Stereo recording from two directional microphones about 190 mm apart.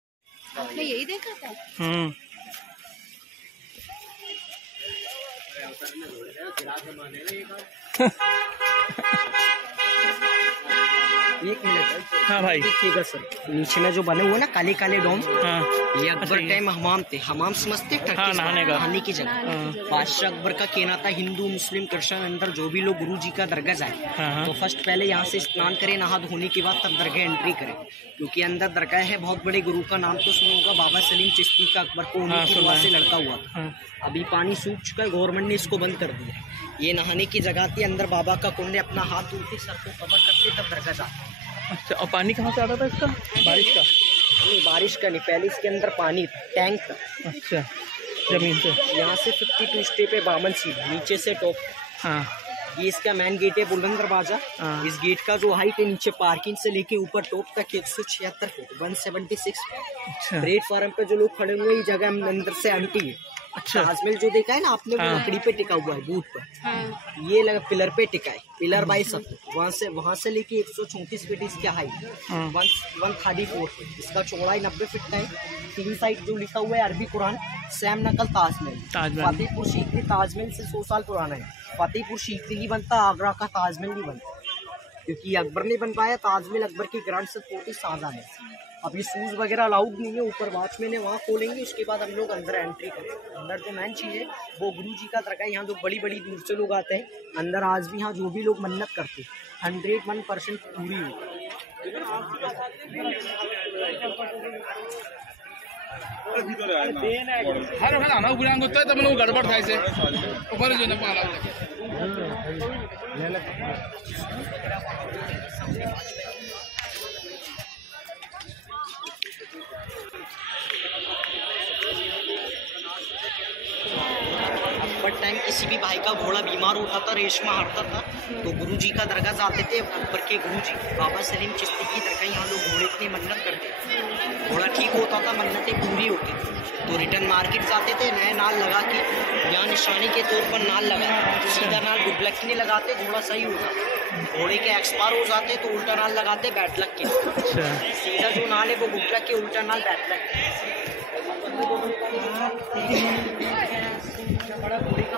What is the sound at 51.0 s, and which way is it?
Speech, 20° right (ahead or behind).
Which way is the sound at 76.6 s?
20° right (ahead or behind).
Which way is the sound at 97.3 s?
Centre (ahead or behind).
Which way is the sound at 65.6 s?
35° right (ahead or behind).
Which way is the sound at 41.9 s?
5° right (ahead or behind).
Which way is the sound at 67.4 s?
50° right (ahead or behind).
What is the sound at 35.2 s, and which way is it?
Speech, 60° left (ahead or behind).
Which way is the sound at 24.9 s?
60° left (ahead or behind).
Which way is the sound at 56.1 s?
45° right (ahead or behind).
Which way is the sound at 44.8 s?
20° right (ahead or behind).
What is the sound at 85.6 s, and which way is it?
Speech, 15° right (ahead or behind).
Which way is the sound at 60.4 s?
55° right (ahead or behind).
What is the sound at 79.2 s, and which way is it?
Speech, 15° right (ahead or behind).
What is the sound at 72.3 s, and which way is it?
Speech, centre (ahead or behind).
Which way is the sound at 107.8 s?
55° left (ahead or behind).